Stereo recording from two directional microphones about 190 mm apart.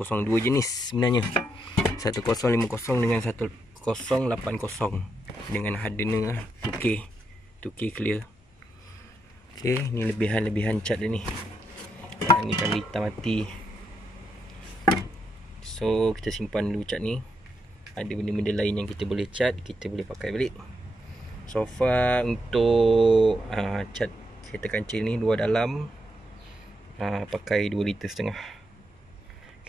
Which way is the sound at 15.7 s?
Centre (ahead or behind).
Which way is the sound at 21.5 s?
5° left (ahead or behind).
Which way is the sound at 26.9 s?
Centre (ahead or behind).